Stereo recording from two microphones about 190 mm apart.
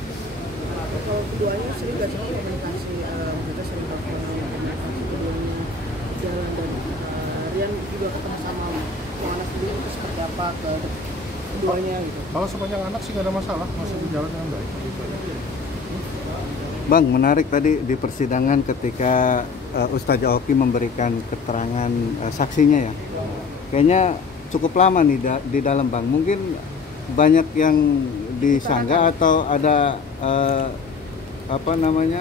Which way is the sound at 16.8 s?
50° left (ahead or behind).